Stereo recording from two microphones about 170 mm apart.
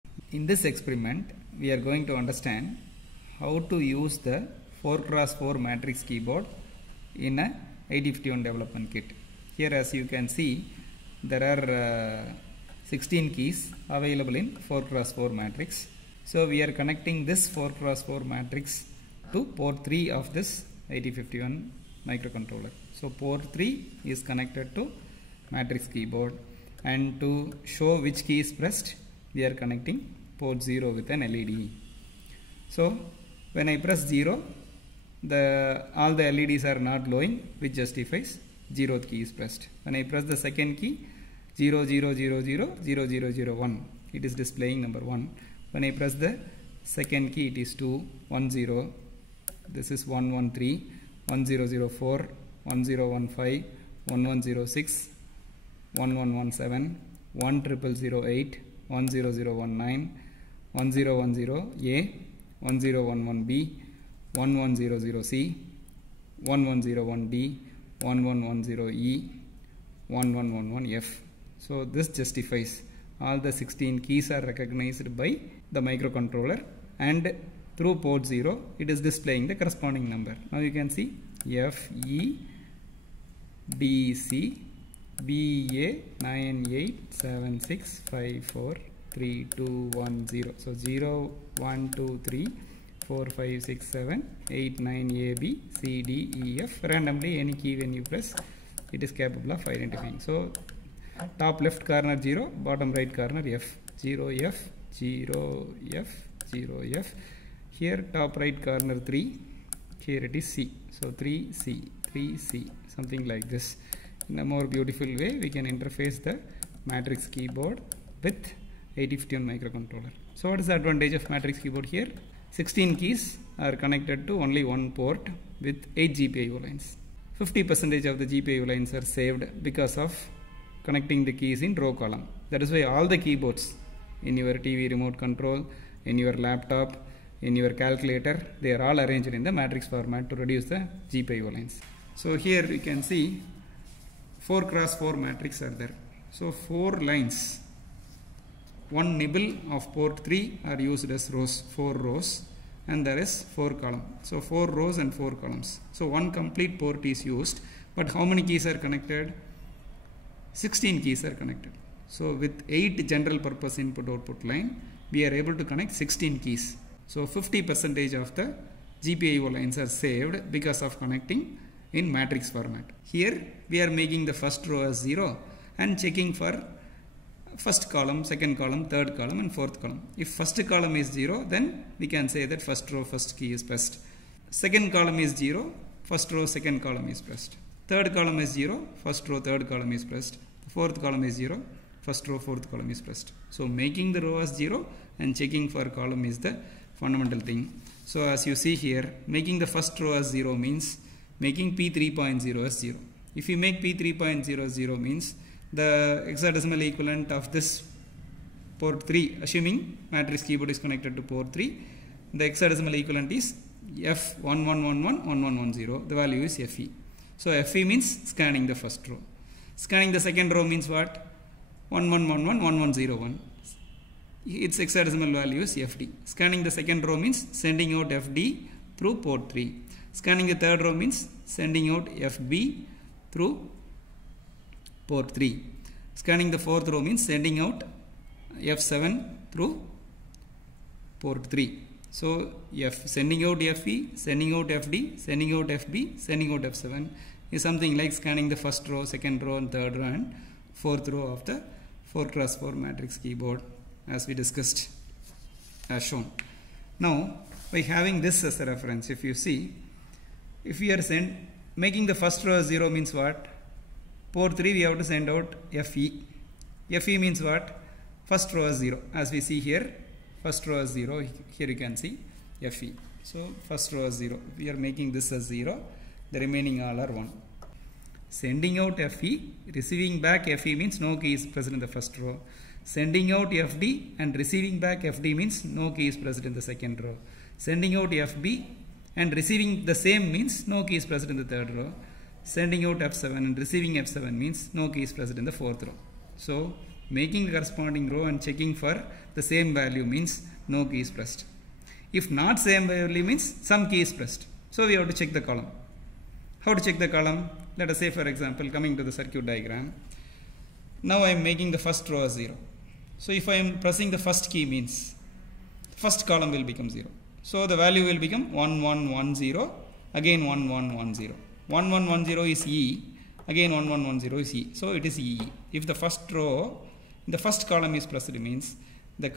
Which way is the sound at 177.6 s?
70° left (ahead or behind).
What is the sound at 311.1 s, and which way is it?
A man's voice, 60° left (ahead or behind).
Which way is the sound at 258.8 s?
85° left.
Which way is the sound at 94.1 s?
75° left (ahead or behind).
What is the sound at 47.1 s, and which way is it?
Speech, 70° left (ahead or behind).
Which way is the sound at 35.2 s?
70° left (ahead or behind).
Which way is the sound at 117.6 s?
70° left (ahead or behind).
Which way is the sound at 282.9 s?
90° left.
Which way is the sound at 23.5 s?
60° left (ahead or behind).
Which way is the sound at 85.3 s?
75° left (ahead or behind).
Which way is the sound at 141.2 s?
70° left (ahead or behind).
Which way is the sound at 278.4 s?
90° left.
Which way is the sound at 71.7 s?
75° left (ahead or behind).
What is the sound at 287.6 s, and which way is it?
Speech, 90° left.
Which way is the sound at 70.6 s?
70° left (ahead or behind).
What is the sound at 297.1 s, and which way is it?
Speech, 90° left.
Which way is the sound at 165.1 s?
75° left (ahead or behind).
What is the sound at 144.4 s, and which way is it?
Speech, 70° left (ahead or behind).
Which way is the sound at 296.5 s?
75° left (ahead or behind).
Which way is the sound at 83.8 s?
75° left (ahead or behind).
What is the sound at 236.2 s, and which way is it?
Speech, 60° left (ahead or behind).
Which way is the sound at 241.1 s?
65° left (ahead or behind).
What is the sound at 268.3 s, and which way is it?
A man's voice, 90° left.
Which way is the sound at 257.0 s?
85° left.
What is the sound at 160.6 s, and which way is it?
Speech, 75° left (ahead or behind).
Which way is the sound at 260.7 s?
90° left.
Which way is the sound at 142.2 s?
90° left.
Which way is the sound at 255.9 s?
65° left (ahead or behind).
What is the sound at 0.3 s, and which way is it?
Speech, 60° left (ahead or behind).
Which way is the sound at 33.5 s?
65° left (ahead or behind).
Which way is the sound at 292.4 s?
85° left.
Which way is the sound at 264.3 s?
90° left.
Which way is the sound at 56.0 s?
75° left (ahead or behind).